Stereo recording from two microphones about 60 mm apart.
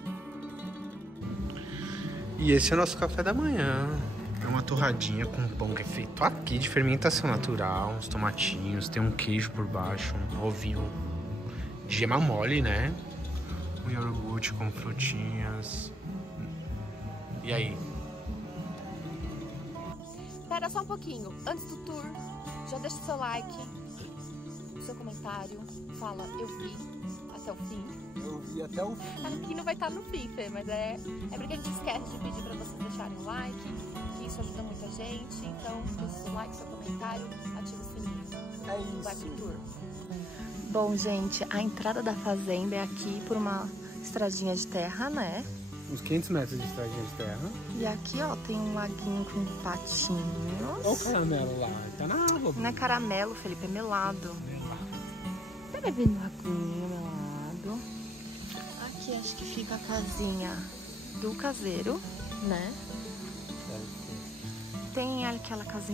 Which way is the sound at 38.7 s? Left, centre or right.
Right.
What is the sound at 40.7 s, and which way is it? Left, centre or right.
Music, right.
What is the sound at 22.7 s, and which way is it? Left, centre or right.
Speech, centre.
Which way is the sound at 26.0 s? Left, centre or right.
Centre.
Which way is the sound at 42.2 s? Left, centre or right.
Right.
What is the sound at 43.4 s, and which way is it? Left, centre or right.
Speech, right.